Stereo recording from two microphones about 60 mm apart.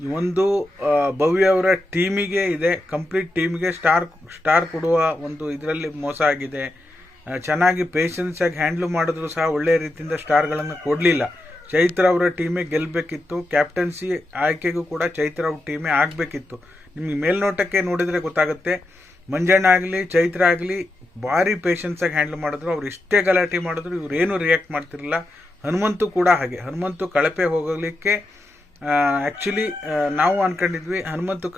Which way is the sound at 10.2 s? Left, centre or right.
Right.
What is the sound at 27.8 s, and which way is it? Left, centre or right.
Speech, right.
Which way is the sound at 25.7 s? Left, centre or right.
Right.